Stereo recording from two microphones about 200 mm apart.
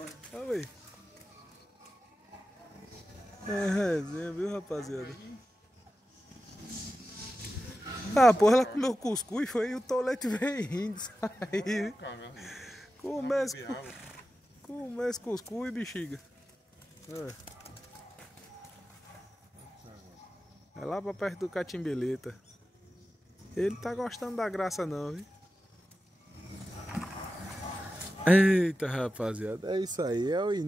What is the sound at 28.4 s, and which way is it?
Speech, centre (ahead or behind).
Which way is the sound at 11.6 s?
Centre (ahead or behind).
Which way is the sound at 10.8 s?
15° left (ahead or behind).